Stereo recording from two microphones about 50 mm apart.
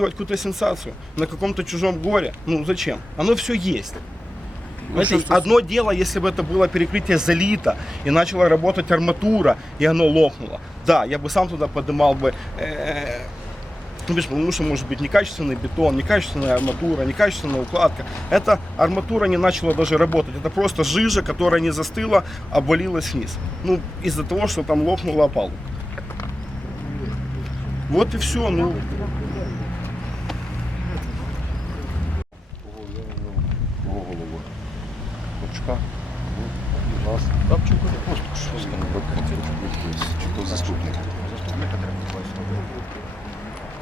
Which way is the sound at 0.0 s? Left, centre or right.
Centre.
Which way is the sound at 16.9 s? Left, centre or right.
Centre.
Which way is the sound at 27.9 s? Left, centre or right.
Centre.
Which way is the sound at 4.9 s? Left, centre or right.
Right.